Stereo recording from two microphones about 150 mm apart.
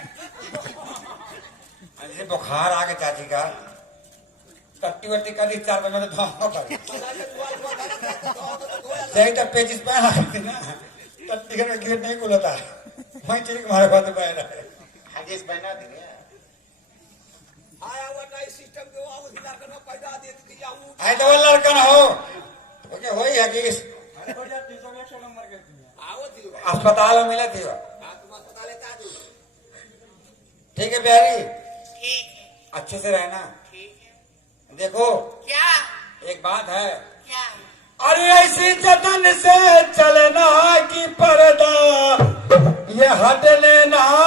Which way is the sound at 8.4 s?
65° left (ahead or behind).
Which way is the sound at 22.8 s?
70° left (ahead or behind).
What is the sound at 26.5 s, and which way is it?
A man's voice, 45° left (ahead or behind).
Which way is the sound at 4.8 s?
45° left (ahead or behind).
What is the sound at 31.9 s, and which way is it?
A woman's voice, 50° left (ahead or behind).